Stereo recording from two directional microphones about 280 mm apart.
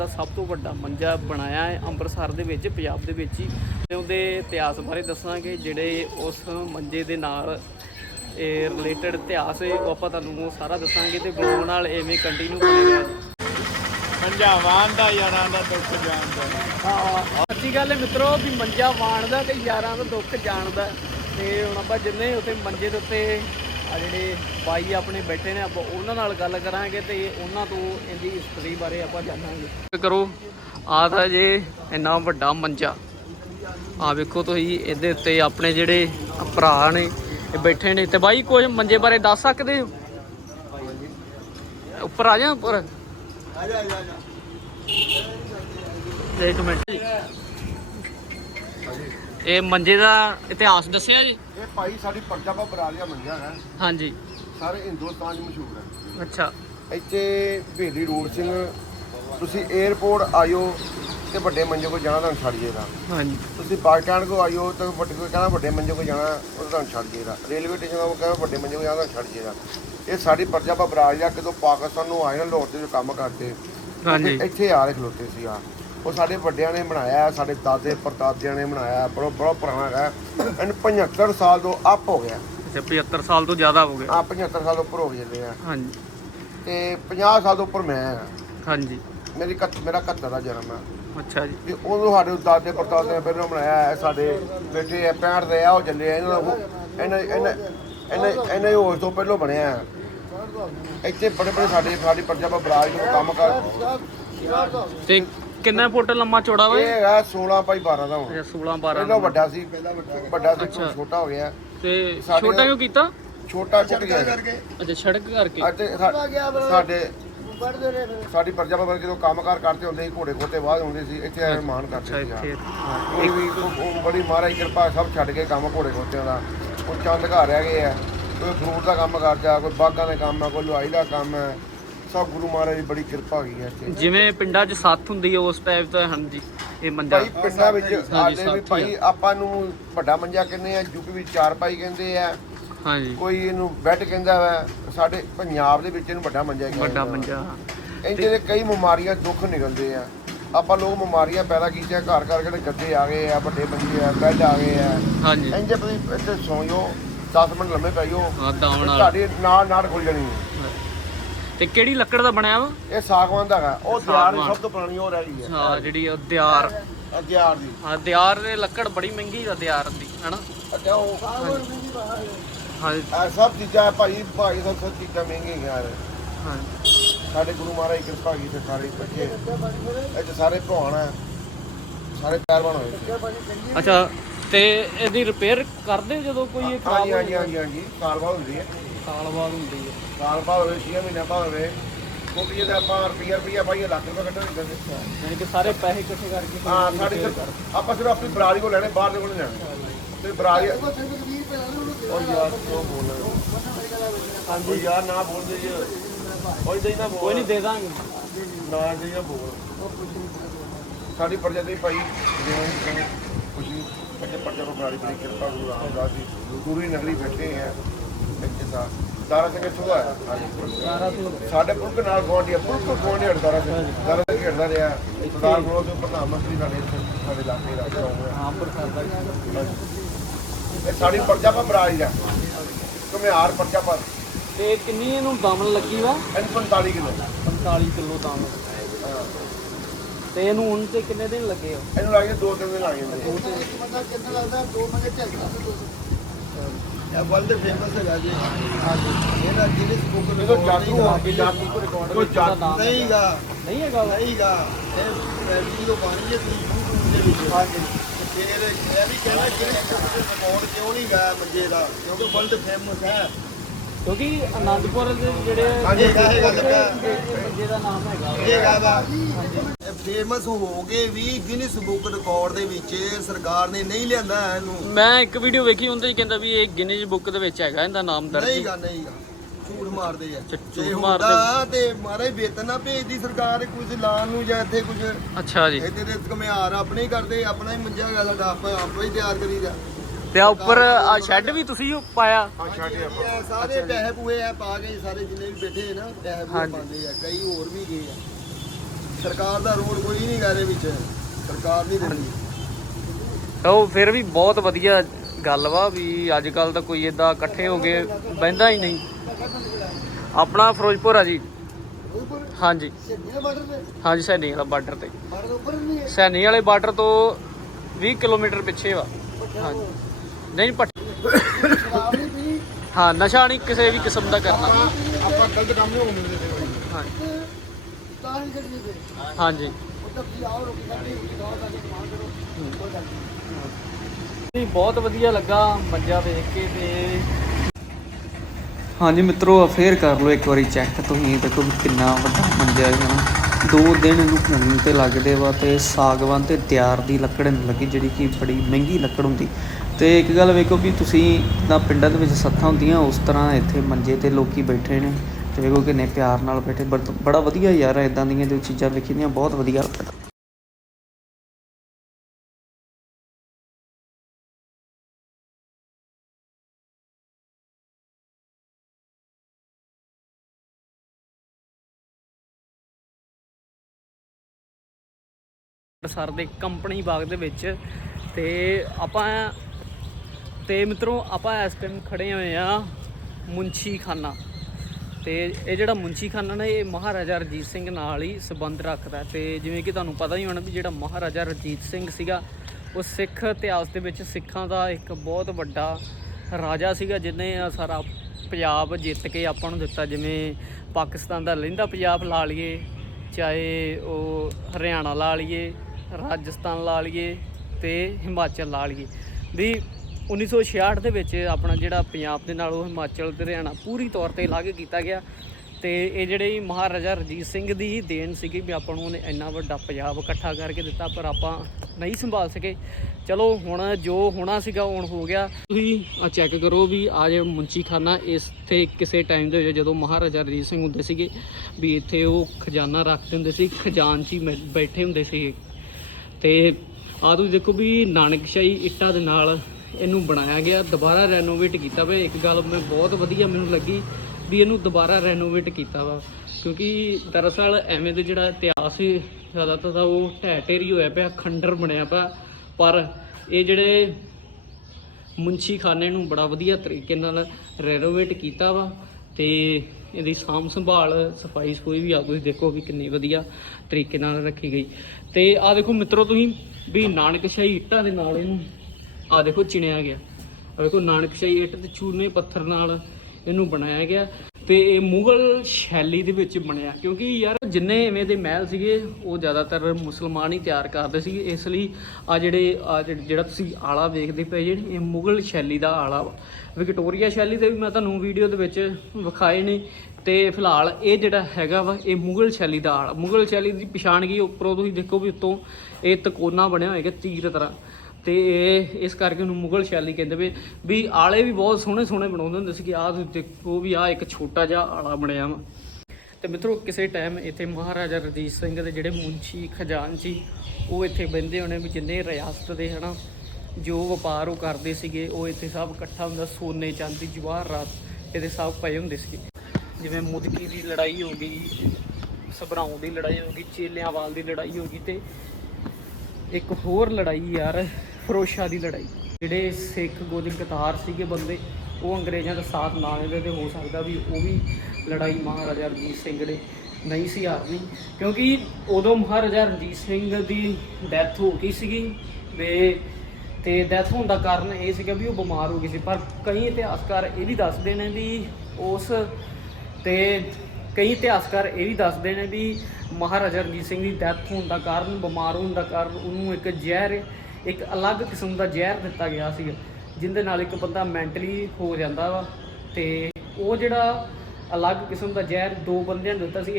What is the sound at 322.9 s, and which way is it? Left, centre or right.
Speech, centre.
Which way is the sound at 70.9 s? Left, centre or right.
Centre.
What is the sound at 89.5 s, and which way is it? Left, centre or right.
Speech, centre.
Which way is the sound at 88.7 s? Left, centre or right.
Centre.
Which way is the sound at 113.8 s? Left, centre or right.
Right.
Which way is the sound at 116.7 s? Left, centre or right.
Centre.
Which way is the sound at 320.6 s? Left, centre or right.
Centre.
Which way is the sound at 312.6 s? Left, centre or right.
Centre.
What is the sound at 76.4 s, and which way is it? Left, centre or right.
Speech, centre.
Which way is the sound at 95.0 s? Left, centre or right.
Centre.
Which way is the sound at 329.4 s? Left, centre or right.
Centre.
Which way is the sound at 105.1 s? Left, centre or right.
Centre.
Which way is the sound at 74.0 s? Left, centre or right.
Centre.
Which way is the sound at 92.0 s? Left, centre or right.
Centre.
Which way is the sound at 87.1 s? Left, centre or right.
Centre.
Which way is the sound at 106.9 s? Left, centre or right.
Centre.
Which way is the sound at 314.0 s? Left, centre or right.
Centre.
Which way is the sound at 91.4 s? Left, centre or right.
Centre.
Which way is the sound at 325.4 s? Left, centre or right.
Left.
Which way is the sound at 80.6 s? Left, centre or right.
Centre.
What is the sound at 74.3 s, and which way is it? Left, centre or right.
Speech, centre.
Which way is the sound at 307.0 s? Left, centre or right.
Centre.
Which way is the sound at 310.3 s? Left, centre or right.
Centre.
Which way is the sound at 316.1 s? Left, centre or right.
Centre.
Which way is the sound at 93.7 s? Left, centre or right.
Centre.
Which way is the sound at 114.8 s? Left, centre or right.
Centre.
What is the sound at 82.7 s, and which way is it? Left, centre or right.
Speech, centre.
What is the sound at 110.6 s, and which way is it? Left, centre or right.
Speech, centre.